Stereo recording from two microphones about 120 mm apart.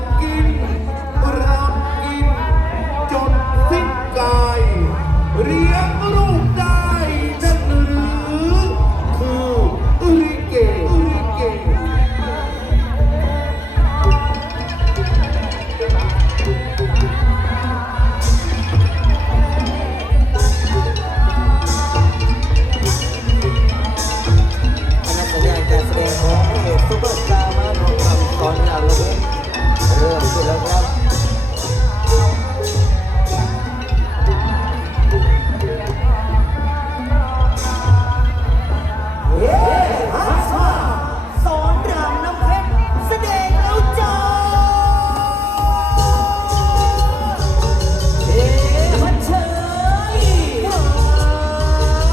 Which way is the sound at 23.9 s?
20° right (ahead or behind).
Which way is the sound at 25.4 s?
65° right (ahead or behind).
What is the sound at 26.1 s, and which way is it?
Music, 20° right (ahead or behind).